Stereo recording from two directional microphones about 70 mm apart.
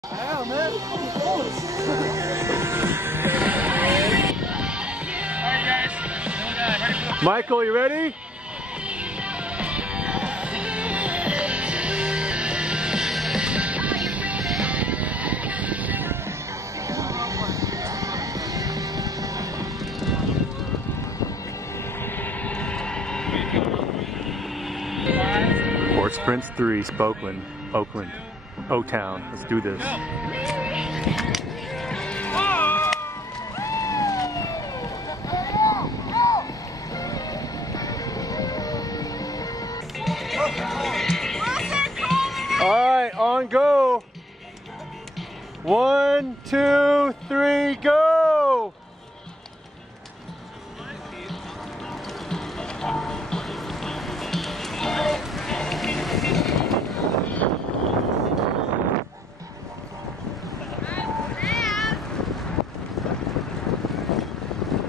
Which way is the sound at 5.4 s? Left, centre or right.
Centre.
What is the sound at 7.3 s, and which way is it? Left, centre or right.
Speech, right.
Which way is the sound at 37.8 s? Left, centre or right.
Left.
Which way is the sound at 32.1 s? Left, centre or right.
Left.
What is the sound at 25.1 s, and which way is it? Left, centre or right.
Music, centre.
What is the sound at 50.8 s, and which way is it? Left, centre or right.
Music, centre.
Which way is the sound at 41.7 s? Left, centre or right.
Centre.